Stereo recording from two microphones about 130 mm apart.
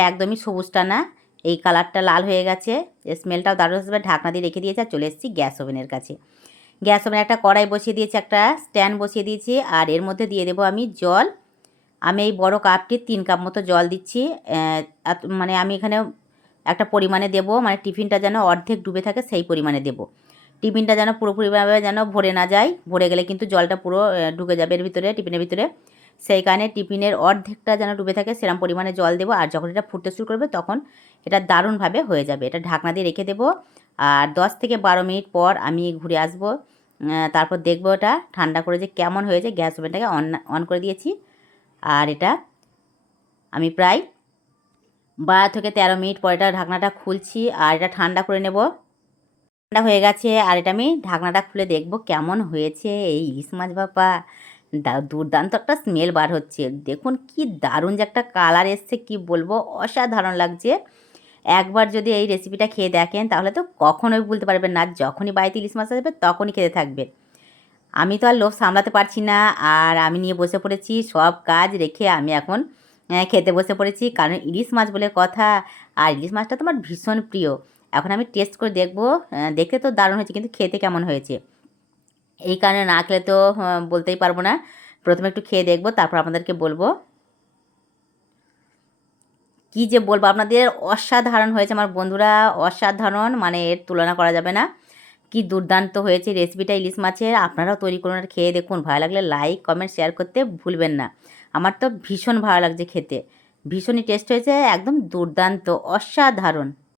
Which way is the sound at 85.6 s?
15° left (ahead or behind).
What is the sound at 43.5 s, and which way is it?
A woman's voice, 15° left (ahead or behind).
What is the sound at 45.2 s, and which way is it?
A woman's voice, 15° left (ahead or behind).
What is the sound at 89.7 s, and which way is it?
Speech, 15° left (ahead or behind).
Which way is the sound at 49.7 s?
15° left (ahead or behind).